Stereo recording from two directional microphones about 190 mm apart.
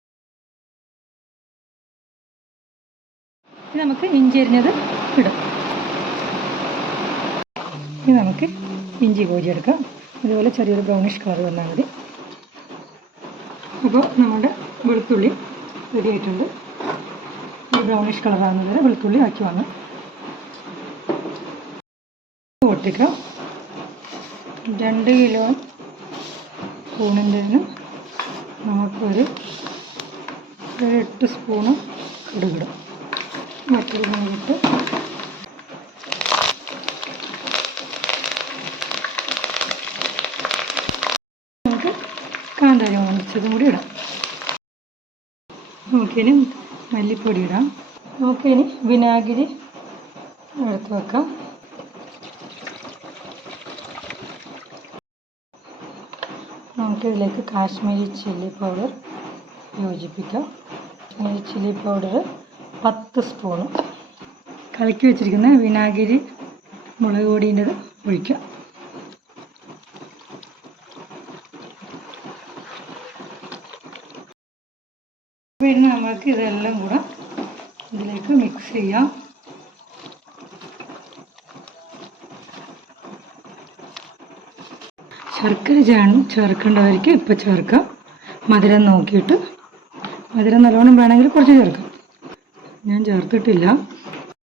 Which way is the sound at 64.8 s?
65° right (ahead or behind).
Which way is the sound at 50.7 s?
25° right (ahead or behind).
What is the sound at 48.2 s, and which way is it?
Speech, 25° right (ahead or behind).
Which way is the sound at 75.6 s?
45° right (ahead or behind).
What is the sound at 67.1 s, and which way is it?
Speech, 65° right (ahead or behind).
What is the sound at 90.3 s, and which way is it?
Speech, 60° right (ahead or behind).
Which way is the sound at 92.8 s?
60° right (ahead or behind).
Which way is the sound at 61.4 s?
25° right (ahead or behind).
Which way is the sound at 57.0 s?
25° right (ahead or behind).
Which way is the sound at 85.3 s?
60° right (ahead or behind).